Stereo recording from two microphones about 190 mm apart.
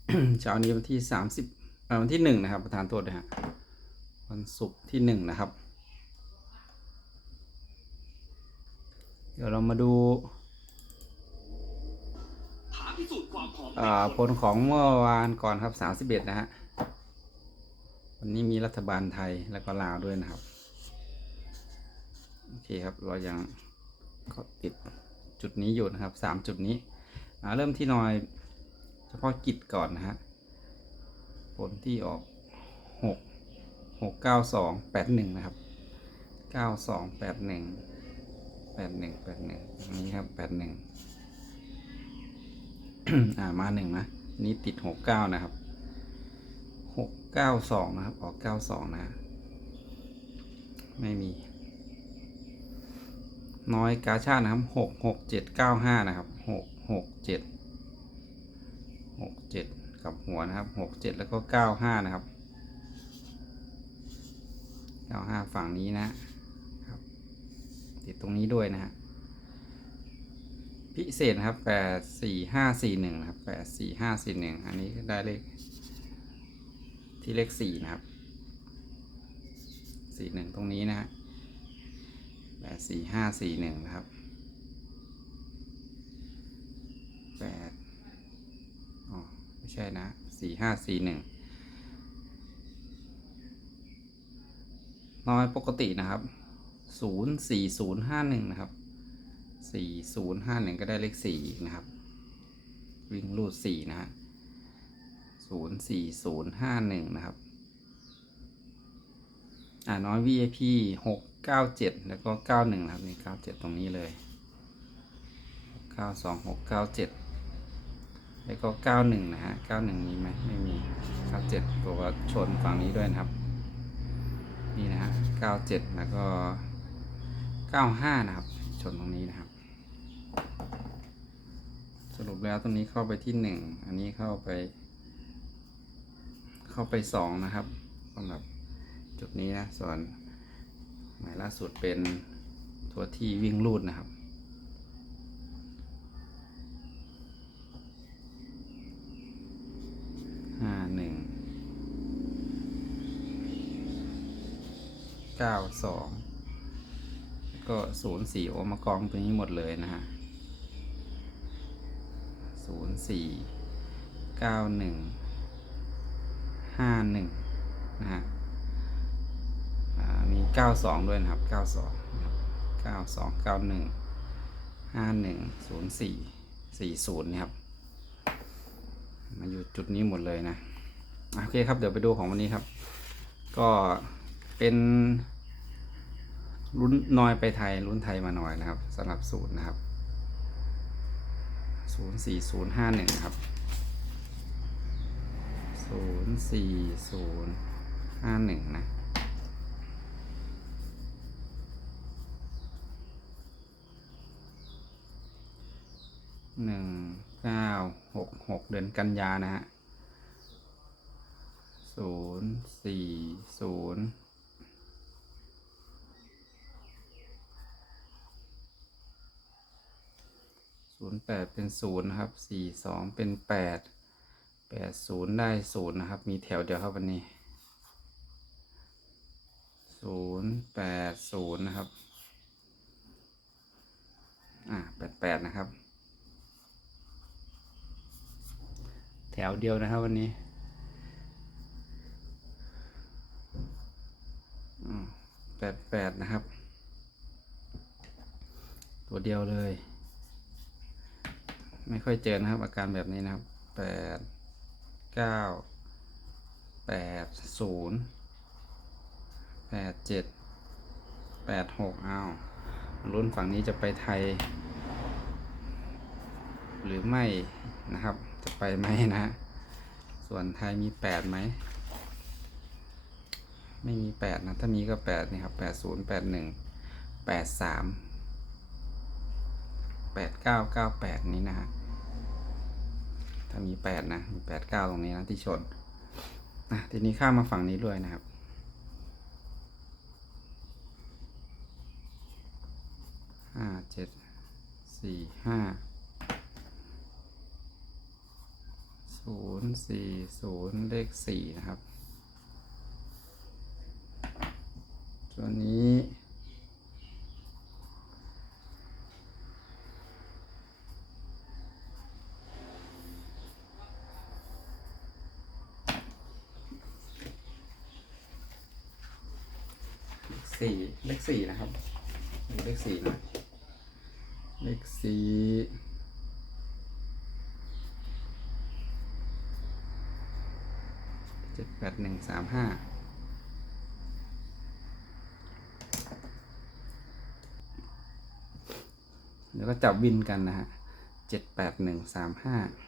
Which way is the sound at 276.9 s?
Centre (ahead or behind).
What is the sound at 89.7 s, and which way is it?
Speech, 5° right (ahead or behind).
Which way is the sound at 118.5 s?
Centre (ahead or behind).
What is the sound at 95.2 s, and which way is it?
Speech, centre (ahead or behind).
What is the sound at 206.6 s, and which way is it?
Speech, 10° right (ahead or behind).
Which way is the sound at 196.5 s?
10° right (ahead or behind).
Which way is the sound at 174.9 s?
Centre (ahead or behind).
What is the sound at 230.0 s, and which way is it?
Speech, 10° right (ahead or behind).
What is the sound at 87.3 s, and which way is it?
Cricket, 10° right (ahead or behind).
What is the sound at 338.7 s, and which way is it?
Cricket, 5° right (ahead or behind).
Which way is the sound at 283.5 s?
Centre (ahead or behind).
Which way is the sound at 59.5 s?
Centre (ahead or behind).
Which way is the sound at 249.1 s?
Centre (ahead or behind).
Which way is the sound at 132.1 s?
Centre (ahead or behind).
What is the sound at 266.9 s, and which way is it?
Speech, 5° right (ahead or behind).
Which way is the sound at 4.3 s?
Centre (ahead or behind).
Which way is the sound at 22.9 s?
10° right (ahead or behind).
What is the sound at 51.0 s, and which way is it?
Speech, 5° right (ahead or behind).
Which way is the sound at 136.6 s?
5° right (ahead or behind).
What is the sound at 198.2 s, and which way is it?
Speech, 5° right (ahead or behind).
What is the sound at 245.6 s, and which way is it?
Speech, centre (ahead or behind).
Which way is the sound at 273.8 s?
Centre (ahead or behind).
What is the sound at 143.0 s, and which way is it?
Speech, centre (ahead or behind).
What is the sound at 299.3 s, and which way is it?
Speech, 15° right (ahead or behind).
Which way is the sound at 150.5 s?
Centre (ahead or behind).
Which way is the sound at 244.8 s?
5° right (ahead or behind).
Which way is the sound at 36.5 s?
Centre (ahead or behind).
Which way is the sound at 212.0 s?
10° right (ahead or behind).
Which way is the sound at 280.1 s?
Centre (ahead or behind).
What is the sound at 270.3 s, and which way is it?
Speech, centre (ahead or behind).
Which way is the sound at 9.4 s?
Centre (ahead or behind).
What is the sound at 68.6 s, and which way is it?
Speech, centre (ahead or behind).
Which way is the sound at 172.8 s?
Centre (ahead or behind).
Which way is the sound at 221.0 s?
5° right (ahead or behind).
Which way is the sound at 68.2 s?
5° right (ahead or behind).